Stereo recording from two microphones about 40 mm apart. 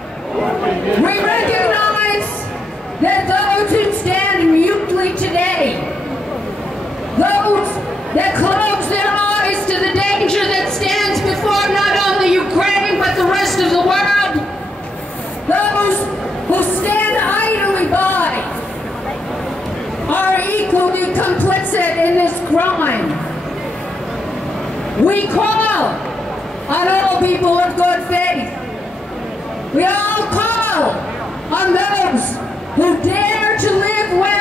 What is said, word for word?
We recognize that those who stand mutely today, those that close their eyes to the danger that stands before not only Ukraine but the rest of the world, those who stand idly by are equally complicit in this crime. We call on all people of good faith. We all call on those who dare to live well.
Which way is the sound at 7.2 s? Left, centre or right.
Left.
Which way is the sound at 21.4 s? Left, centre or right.
Left.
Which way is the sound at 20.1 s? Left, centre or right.
Left.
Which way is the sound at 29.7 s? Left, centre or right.
Left.